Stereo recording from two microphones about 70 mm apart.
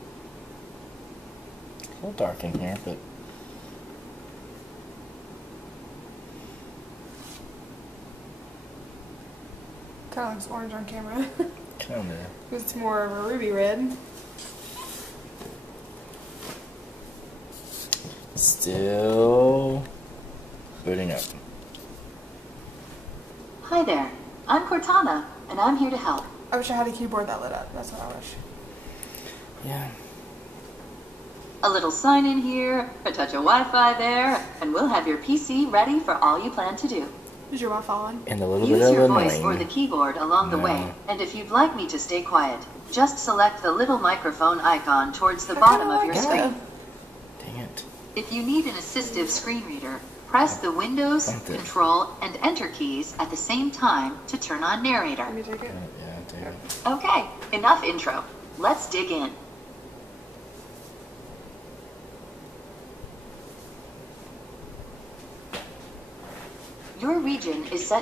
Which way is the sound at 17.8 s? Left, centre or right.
Left.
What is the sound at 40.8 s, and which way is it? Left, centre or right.
Speech, left.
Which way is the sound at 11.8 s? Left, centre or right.
Left.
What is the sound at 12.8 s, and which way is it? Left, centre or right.
Speech, right.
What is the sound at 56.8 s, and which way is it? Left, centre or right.
A woman's voice, centre.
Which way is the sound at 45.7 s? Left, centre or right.
Right.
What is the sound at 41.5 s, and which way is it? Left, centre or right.
A woman's voice, centre.